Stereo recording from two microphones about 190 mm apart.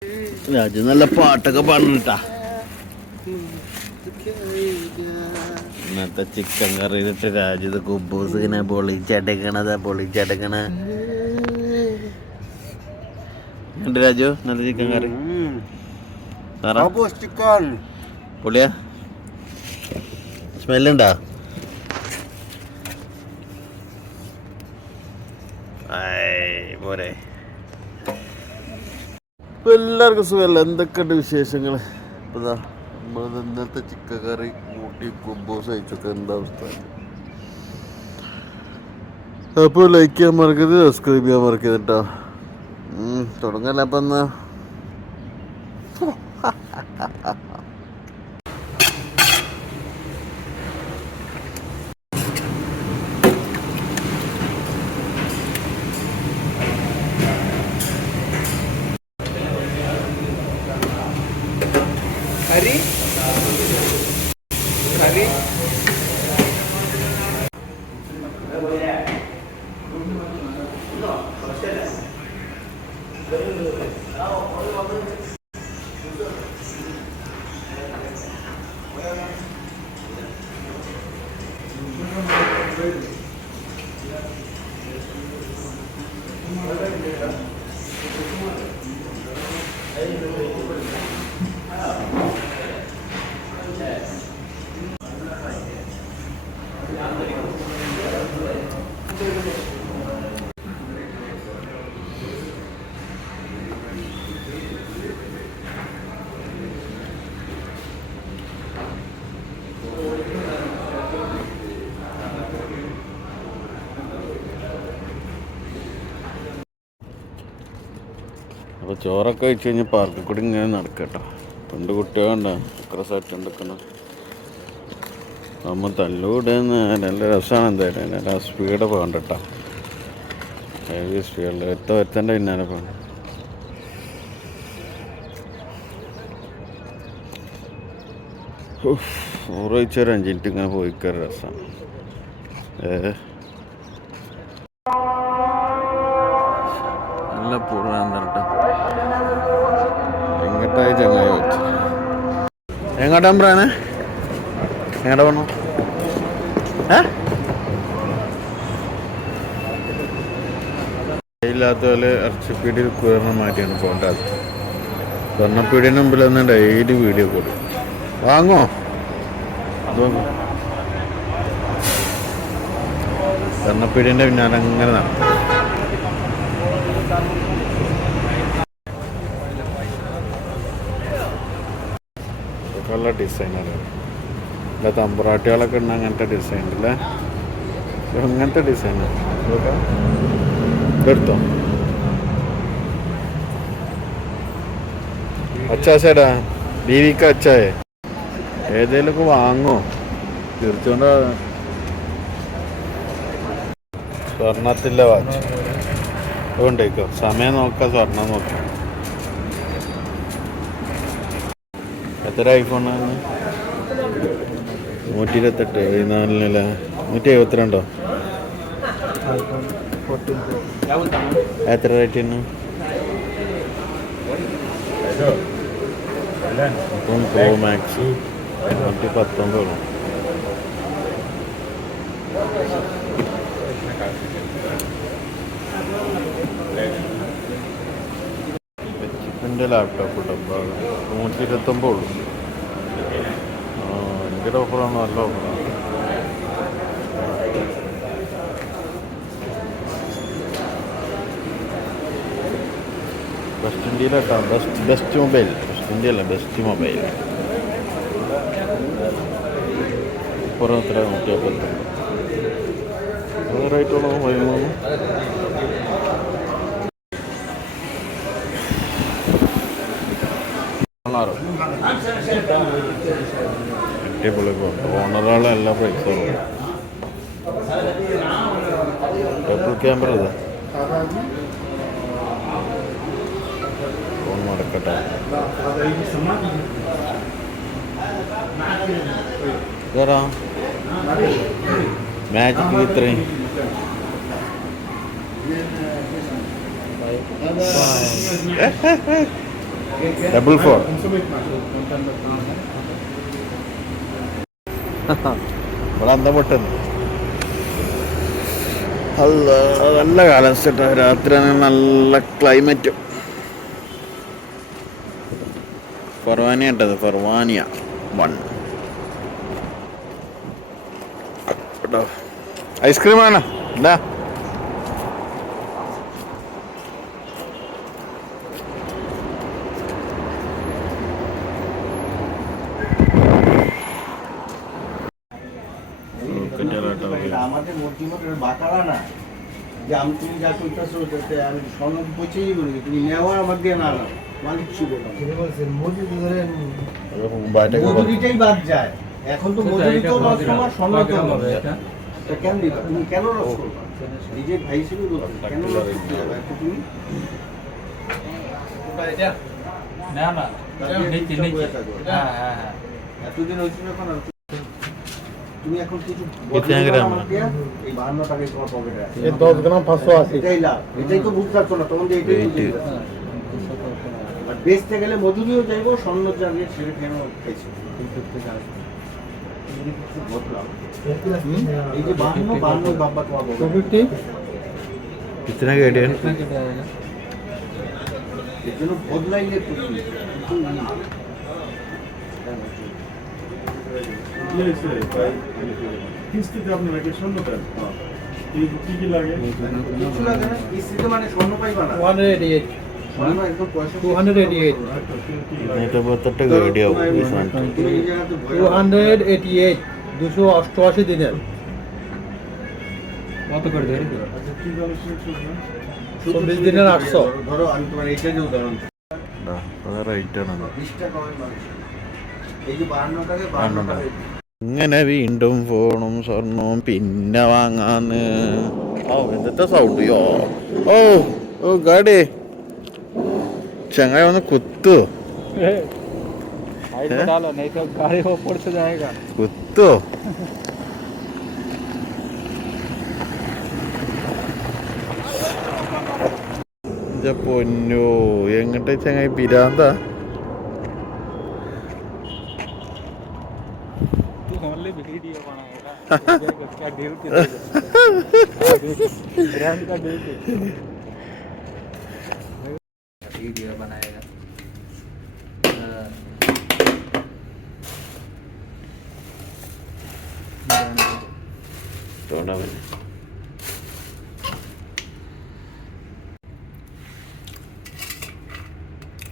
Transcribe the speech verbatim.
രാജു നല്ല പാട്ടൊക്കെ പാടുന്നിട്ടാ. ഇന്നത്തെ ചിക്കൻ കറിയിലിട്ട് രാജു കുബൂസ് ഇങ്ങനെ പൊളിച്ചടക്കണതാ പൊളിച്ചടക്കണ. ഉണ്ട് രാജു ഇന്നത്തെ ചിക്കൻ കറി പൊളിയാ? സ്മെല്ലുണ്ടാ? പോരെ. എല്ലാവർക്കും സുഖമല്ല? എന്തൊക്കെയുണ്ട് വിശേഷങ്ങൾ? ഇപ്പതാ നമ്മൾ ഇന്നത്തെ ചിക്കൻ കറി കൂട്ടി കുബൂസ് കഴിച്ചൊക്കെ എന്താ അവസ്ഥ? അപ്പോൾ ലൈക്ക് ചെയ്യാൻ മറക്കരുത്, സബ്സ്ക്രൈബ് ചെയ്യാൻ മറക്കരുത് കേട്ടോ. തുടങ്ങല്ല. അപ്പം എന്നാ കറി കറി അപ്പോൾ ചോറൊക്കെ വെച്ച് കഴിഞ്ഞാൽ പാർക്കിൽ കൂടി ഇങ്ങനെ നടക്കട്ടോ. പണ്ട് കുട്ടികളുണ്ടോ എത്ര സെറ്റ് എടുക്കണം നമ്മൾ തല്ലൂടെന്ന്. നല്ല രസമാണ് എന്തായാലും. നല്ല സ്പീഡ് പോകണ്ടട്ടോ. ഹെവി സ്പീഡിൽ എത്ത വരുത്തൻ്റെ പിന്നാലെ പോകണം. ചോറ് കഴിച്ചൊരു അഞ്ച് മിനിറ്റ് ഇങ്ങനെ പോയിക്കൊരു രസമാണ്. ഏ നല്ല പൂർണ്ണ എങ്ങോട്ടായി ചങ്ങായി വെച്ച് എങ്ങോട്ടാ പറയാനേ? എങ്ങോട്ടാ പോണു? ഏ ഇല്ലാത്ത പോലെ ഇറച്ചിപ്പീടിയിൽ കുയർന്ന് മാറ്റിയാണ് പോകേണ്ടത്. സ്വർണ്ണപ്പീടിന് മുമ്പിൽ ഒന്ന് ഡെയിലി വീഡിയോ കൊടുക്കും. വാങ്ങോ സ്വർണ്ണപ്പീടിൻ്റെ പിന്നാലെ അങ്ങനെ നടക്കും. നല്ല ഡിസൈനാണ്. അല്ല തമ്പ്രാട്ടികളൊക്കെ ഉണ്ട് അങ്ങനത്തെ ഡിസൈൻ അല്ലേ? അങ്ങനത്തെ ഡിസൈനാണ്. എടുത്തോ അച്ഛാ ചേട്ടാ ബീവിക്ക് അച്ഛായേ ഏതേലൊക്കെ വാങ്ങോ തീർച്ചയായിട്ടും. സ്വർണ്ണത്തിൻ്റെ വാച്ച് അതുകൊണ്ടേക്കോ സമയം നോക്കാം, സ്വർണ്ണം നോക്കാം. എത്ര ഐഫോണാണ്? നൂറ്റി ഇരുപത്തെട്ട് പതിനാലിനല്ലേ? നൂറ്റി എഴുപത്തിരണ്ടോ? എത്ര റേറ്റിന്? ഐഫോൺ പ്രോ മാക്സ് നൂറ്റി പത്തൊമ്പതോളം. എൻ്റെ ലാപ്ടോപ്പ് കേട്ടോ നൂറ്റി ഇരുപത്തൊമ്പത് ഉള്ളൂ. ആ ഭയങ്കര ഓഫറാണ്, നല്ല ഓഫറാണ്. Best ഇന്ത്യയിലാട്ടോ, best best mobile, best ഇന്ത്യയല്ല best mobile. പുറം എത്ര നൂറ്റി അമ്പത്തൊന്ന് റേറ്റുള്ളൂ പതിമൂന്ന്. അടിപൊളി ഓണറുകളെ എല്ലാ പ്രൈസും. ഡബിൾ ക്യാമറ അതാ ഫോൺ മടക്കട്ടെ. ഇതാ മാജിക് ഇത്രയും ഡബിൾ ഫോർ ഇവിടെ എന്താ പൊട്ടുന്നു. അല്ല നല്ല കാലാവസ്ഥ, രാത്രിയാണ് നല്ല ക്ലൈമറ്റും. ഫർവാനിയ ഉണ്ടത്, ഫർവാനിയ വൺ. ഐസ്ക്രീം ആണ് എന്താ তুমি যা করতেছো আমি স্বর্ণ পৌঁছেই বলি, তুমি নেওয়ার আমার দিয়ে না মালিক ছিল মজুরি ধরেন মজুরিটাই বাদ যায়। এখন তো মজুরি তো লস তোমার স্বর্ণ তো হবে, এটা কেন দিবা তুমি, কেন লস করবা? নিজে ভাই হিসেবে বলছো কেন লস করতে যাবে তুমি? ওটা এটা না না নিচে নিচে হ্যাঁ হ্যাঁ হ্যাঁ এতদিন হইছিল এখন তুমি এখন কিছু এই বাহান্ন টাকায় তোমার পকেটে আছে, এই দশ গ্রাম পাঁচশো আছে, এটাই লাভ। এটাই তো বুঝতে পারছো না তখন যে এটাই বুঝতে পারছো। আর বেচতে গেলে মজুরিও যাইবো, স্বর্ণ জায়গায় ছেড়ে কেন খাইছো? এই যে বাহান্ন বাহান্ন বাবা তোমার পকেটে कितना के डेन इतना बदलाइले তুমি ये से भाई কিস্তিতে আপনি নাকি স্বর্ণ দেন? হ্যাঁ এই কি কি লাগে? কিছু লাগে না, কিস্তিতে মানে স্বর্ণ পাইবা না। one eighty-eight স্বর্ণ একদম পয়সা two eighty-eight এটা বত্তর টাকা রেডি হবে two eighty-eight দুশো অষ্টআশি দিনের কত করে দেন? আচ্ছা কি দাম শুনছো? চব্বিশ দিনের আটশো। ধরো আমি তোমার এইটা যে উদাহরণ না তাহলে এইটা না বিশ টাকা হয় মানুষ এই যে বাহান্ন টাকা বাহান্ন টাকা ഇങ്ങനെ വീണ്ടും ഫോണും സ്വർണവും പിന്നെ വാങ്ങാന്ന്. ഓ എന്നിട്ട് സൗണ്ടിയോ ഓ ഓ ഗാഡി ചങ്ങായി വന്ന് കുത്തു കുത്തു പൊന്നോ എങ്ങട്ടെ ചങ്ങായി പിരാന്താ.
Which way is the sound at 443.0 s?
20° left (ahead or behind).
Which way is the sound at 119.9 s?
40° left (ahead or behind).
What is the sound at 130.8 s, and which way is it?
Speech, 30° left (ahead or behind).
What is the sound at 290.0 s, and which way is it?
Speech, 40° left (ahead or behind).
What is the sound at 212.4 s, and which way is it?
Speech, 30° left (ahead or behind).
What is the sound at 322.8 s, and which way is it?
Speech, 50° left (ahead or behind).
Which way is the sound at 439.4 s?
70° left (ahead or behind).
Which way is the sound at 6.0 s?
25° left (ahead or behind).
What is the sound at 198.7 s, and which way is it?
Speech, 65° left (ahead or behind).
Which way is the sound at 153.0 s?
60° left (ahead or behind).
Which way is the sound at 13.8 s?
25° left (ahead or behind).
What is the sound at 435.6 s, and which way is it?
Speech, 35° left (ahead or behind).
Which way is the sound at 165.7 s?
80° left.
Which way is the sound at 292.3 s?
45° left (ahead or behind).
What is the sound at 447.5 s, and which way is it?
Speech, 50° left (ahead or behind).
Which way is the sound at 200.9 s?
60° left (ahead or behind).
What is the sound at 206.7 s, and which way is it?
Speech, 40° left (ahead or behind).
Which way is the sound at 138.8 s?
35° left (ahead or behind).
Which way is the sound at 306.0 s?
35° left (ahead or behind).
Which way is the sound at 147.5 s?
10° left (ahead or behind).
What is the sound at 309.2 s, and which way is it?
Speech, 50° left (ahead or behind).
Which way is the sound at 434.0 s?
55° left (ahead or behind).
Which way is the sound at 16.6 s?
30° left (ahead or behind).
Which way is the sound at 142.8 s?
45° left (ahead or behind).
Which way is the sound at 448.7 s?
90° left.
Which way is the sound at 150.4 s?
15° left (ahead or behind).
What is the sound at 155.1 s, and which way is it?
Speech, 70° left (ahead or behind).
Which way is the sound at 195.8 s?
45° left (ahead or behind).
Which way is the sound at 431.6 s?
25° left (ahead or behind).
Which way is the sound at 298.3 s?
55° left (ahead or behind).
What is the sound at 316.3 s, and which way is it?
Speech, 45° left (ahead or behind).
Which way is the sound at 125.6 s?
35° left (ahead or behind).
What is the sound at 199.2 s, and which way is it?
Speech, 45° left (ahead or behind).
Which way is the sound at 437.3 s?
40° left (ahead or behind).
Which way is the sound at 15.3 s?
20° left (ahead or behind).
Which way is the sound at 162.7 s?
70° left (ahead or behind).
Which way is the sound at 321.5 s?
60° left (ahead or behind).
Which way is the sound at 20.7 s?
40° left (ahead or behind).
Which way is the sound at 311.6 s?
60° left (ahead or behind).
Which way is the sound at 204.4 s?
40° left (ahead or behind).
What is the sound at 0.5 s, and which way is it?
Speech, 45° left (ahead or behind).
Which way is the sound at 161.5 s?
75° left (ahead or behind).